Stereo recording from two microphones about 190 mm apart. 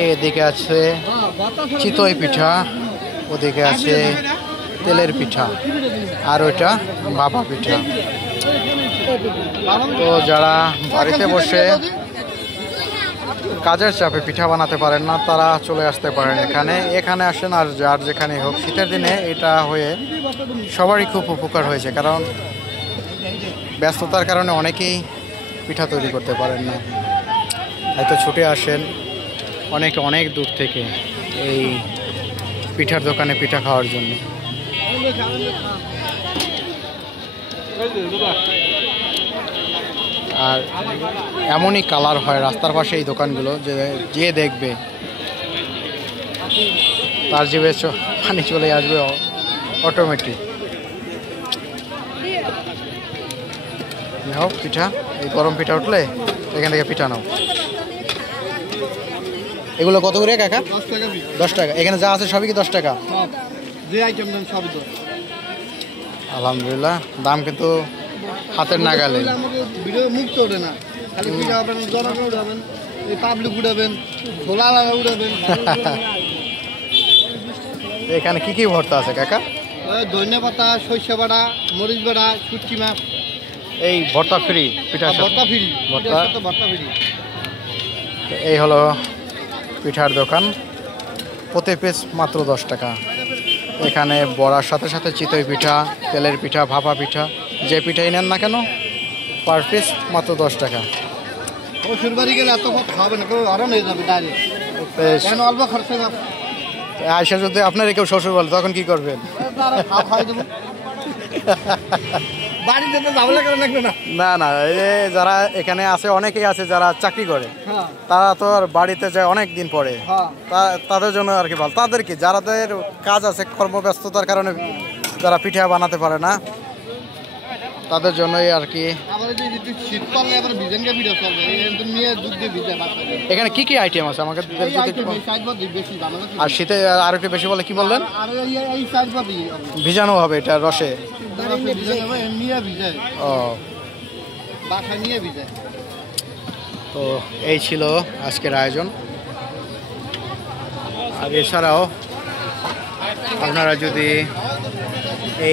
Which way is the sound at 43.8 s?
5° right (ahead or behind).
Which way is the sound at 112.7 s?
70° right (ahead or behind).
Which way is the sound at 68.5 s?
5° right (ahead or behind).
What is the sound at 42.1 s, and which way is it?
Speech, 5° left (ahead or behind).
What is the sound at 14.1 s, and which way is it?
Speech, 15° left (ahead or behind).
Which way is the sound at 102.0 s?
55° right (ahead or behind).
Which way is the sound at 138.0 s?
30° right (ahead or behind).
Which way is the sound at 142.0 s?
45° right (ahead or behind).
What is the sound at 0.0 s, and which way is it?
Speech, 5° left (ahead or behind).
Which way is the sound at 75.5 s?
Centre (ahead or behind).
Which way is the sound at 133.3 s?
10° right (ahead or behind).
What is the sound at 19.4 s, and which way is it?
Speech, centre (ahead or behind).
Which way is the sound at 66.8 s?
Centre (ahead or behind).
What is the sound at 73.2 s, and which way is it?
Speech, 55° right (ahead or behind).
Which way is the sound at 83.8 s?
5° left (ahead or behind).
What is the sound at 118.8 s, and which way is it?
Speech, 5° right (ahead or behind).